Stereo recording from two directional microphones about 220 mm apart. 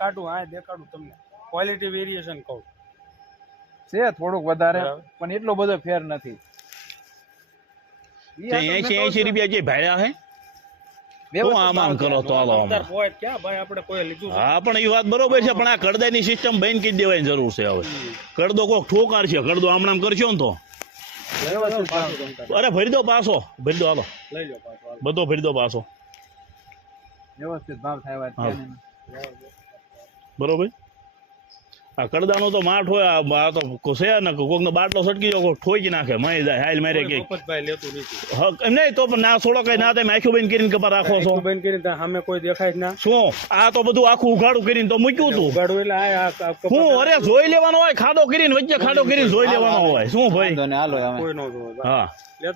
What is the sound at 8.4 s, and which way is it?
A man's voice, 50° right (ahead or behind).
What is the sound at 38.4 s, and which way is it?
A man's voice, 50° right (ahead or behind).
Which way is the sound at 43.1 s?
55° right (ahead or behind).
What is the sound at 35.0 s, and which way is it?
A man's voice, 50° right (ahead or behind).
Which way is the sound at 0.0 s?
15° right (ahead or behind).